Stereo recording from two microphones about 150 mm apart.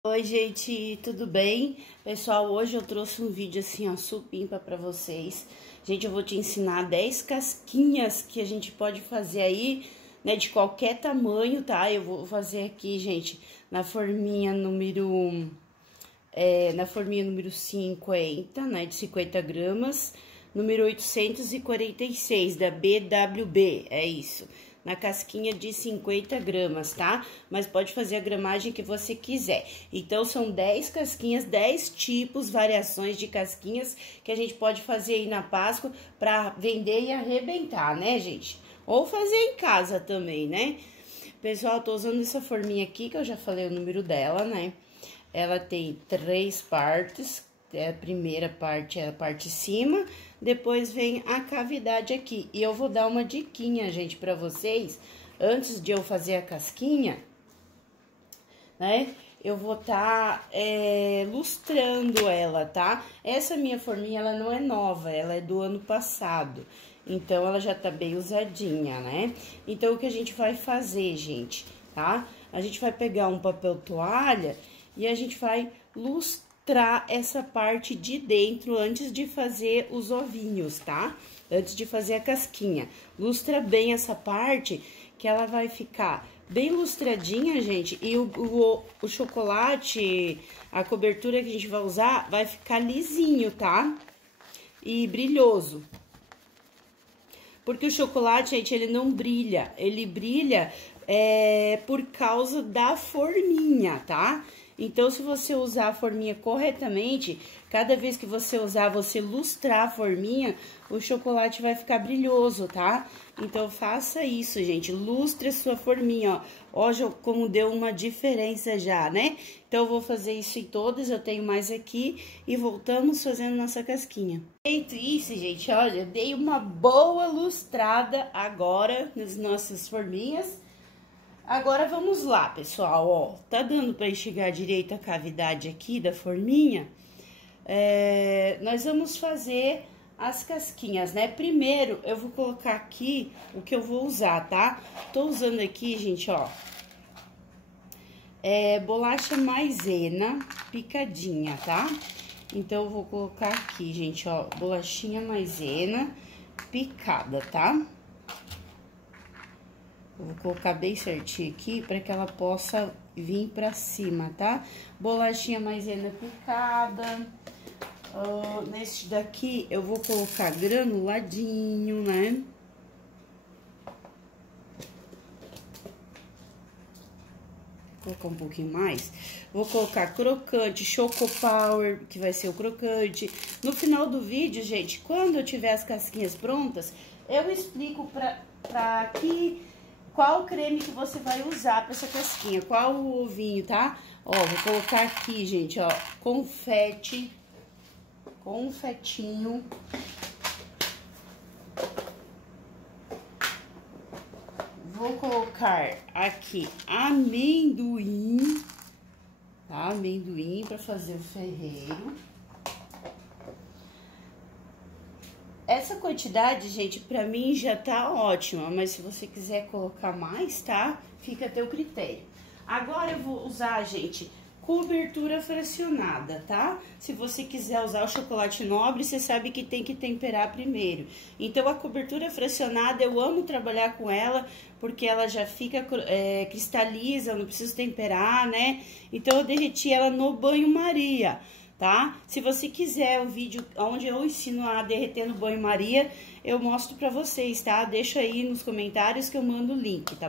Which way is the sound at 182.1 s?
50° left (ahead or behind).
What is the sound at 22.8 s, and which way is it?
Speech, 45° left (ahead or behind).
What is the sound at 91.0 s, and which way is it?
Speech, 45° left (ahead or behind).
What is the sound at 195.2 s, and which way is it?
Speech, 40° left (ahead or behind).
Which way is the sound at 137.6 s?
50° left (ahead or behind).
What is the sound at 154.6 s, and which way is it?
Speech, 50° left (ahead or behind).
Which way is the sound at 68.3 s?
45° left (ahead or behind).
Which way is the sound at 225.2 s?
70° left (ahead or behind).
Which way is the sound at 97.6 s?
40° left (ahead or behind).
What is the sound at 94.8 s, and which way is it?
Speech, 40° left (ahead or behind).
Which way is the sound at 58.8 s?
45° left (ahead or behind).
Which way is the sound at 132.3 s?
50° left (ahead or behind).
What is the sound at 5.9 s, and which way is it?
A woman's voice, 40° left (ahead or behind).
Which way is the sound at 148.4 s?
45° left (ahead or behind).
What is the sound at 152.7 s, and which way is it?
Speech, 40° left (ahead or behind).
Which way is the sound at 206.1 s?
55° left (ahead or behind).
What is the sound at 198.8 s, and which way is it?
Speech, 25° left (ahead or behind).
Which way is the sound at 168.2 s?
15° left (ahead or behind).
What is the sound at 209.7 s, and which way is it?
Speech, 40° left (ahead or behind).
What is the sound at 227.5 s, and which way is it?
A woman's voice, 55° left (ahead or behind).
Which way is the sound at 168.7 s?
25° left (ahead or behind).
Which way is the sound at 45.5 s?
40° left (ahead or behind).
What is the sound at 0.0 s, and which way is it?
Speech, 55° left (ahead or behind).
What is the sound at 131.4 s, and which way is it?
A woman's voice, 30° left (ahead or behind).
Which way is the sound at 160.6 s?
45° left (ahead or behind).